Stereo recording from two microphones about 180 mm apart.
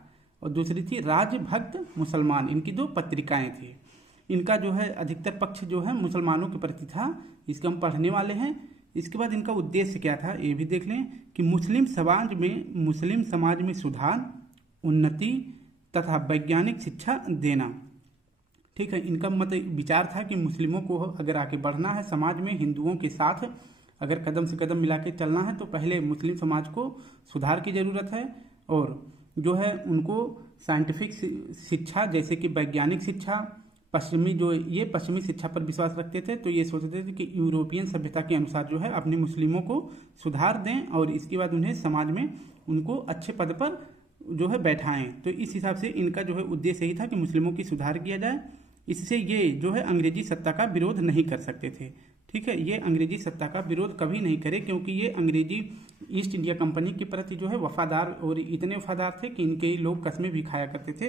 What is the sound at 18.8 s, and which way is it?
Speech, 35° right (ahead or behind).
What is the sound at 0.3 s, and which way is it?
Speech, 30° right (ahead or behind).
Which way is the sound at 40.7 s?
35° right (ahead or behind).